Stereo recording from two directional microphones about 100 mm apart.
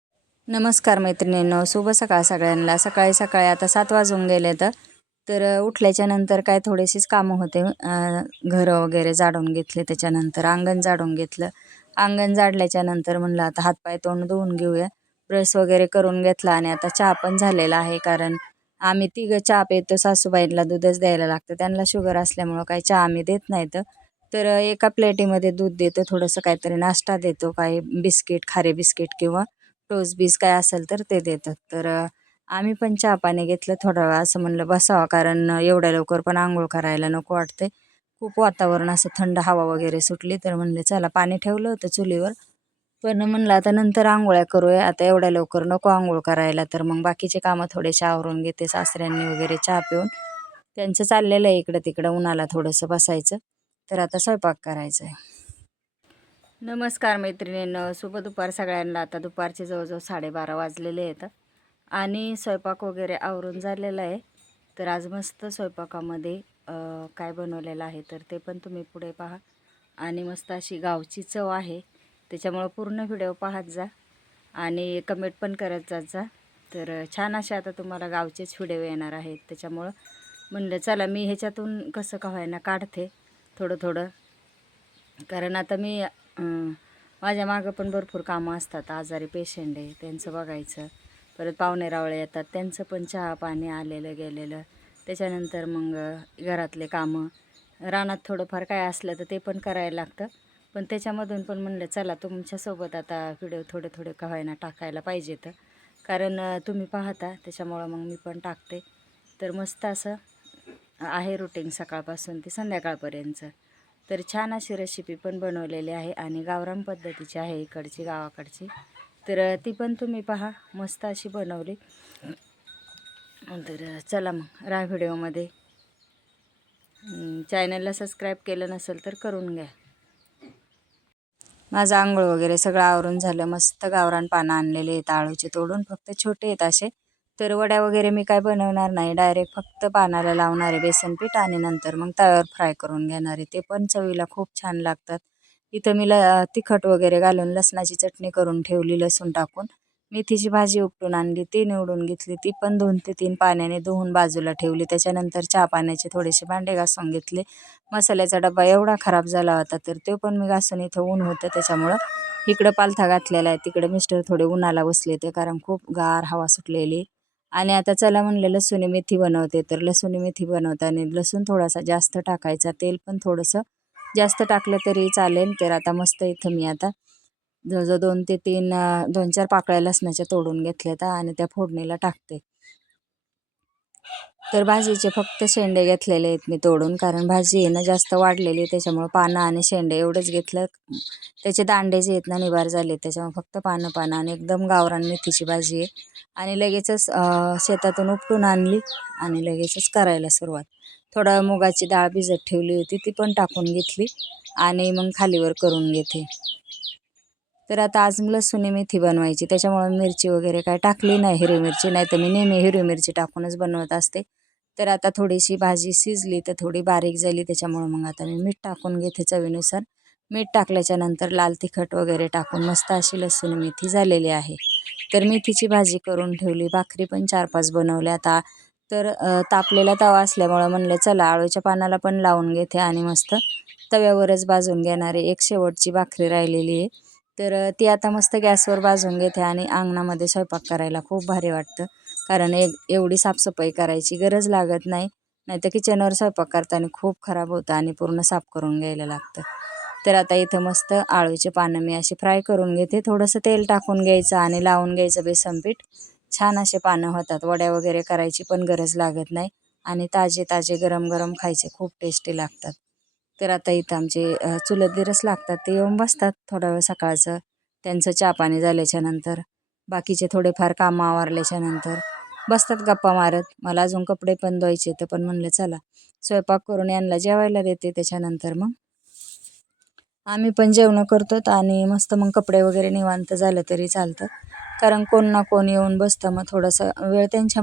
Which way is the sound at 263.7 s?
35° right (ahead or behind).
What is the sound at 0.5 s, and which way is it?
Speech, 35° right (ahead or behind).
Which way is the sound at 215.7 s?
30° right (ahead or behind).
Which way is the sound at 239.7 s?
30° right (ahead or behind).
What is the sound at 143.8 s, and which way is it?
A man's voice, 25° right (ahead or behind).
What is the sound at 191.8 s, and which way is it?
Speech, 30° right (ahead or behind).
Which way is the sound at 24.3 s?
25° right (ahead or behind).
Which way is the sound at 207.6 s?
30° right (ahead or behind).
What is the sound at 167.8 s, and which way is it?
Speech, 25° right (ahead or behind).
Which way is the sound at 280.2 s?
35° right (ahead or behind).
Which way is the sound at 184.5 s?
30° right (ahead or behind).